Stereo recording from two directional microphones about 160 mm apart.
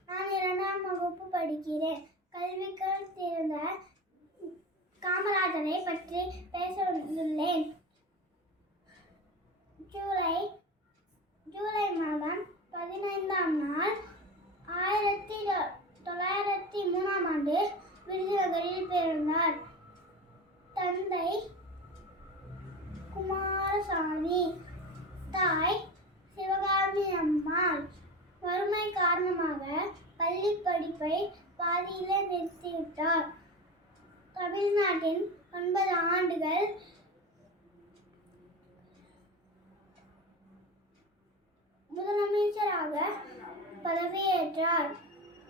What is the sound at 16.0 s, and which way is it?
Child singing, 25° right (ahead or behind).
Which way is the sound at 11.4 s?
25° right (ahead or behind).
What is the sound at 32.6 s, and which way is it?
A child's voice, 25° right (ahead or behind).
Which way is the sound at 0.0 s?
25° right (ahead or behind).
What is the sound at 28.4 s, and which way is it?
Child singing, 25° right (ahead or behind).